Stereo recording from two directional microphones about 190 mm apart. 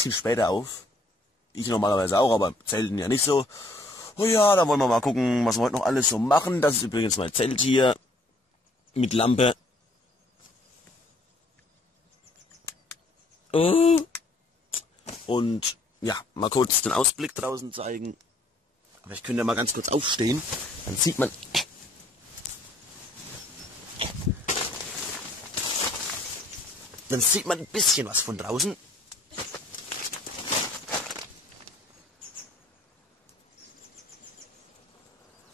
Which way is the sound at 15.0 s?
25° left (ahead or behind).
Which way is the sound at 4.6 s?
Centre (ahead or behind).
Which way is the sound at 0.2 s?
20° left (ahead or behind).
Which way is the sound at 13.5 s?
30° left (ahead or behind).